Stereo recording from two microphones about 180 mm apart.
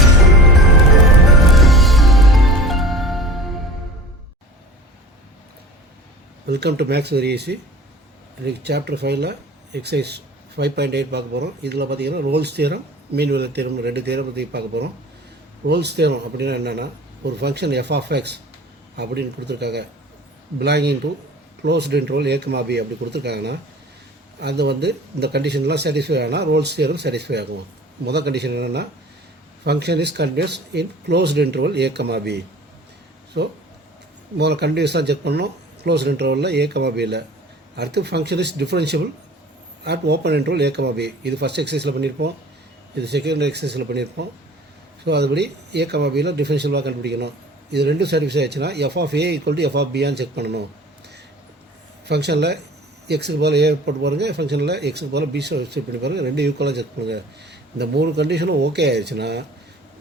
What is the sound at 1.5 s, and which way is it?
Music, centre (ahead or behind).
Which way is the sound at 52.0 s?
70° right (ahead or behind).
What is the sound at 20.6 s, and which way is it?
Speech, 65° right (ahead or behind).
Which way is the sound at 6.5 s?
65° right (ahead or behind).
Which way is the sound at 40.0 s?
65° right (ahead or behind).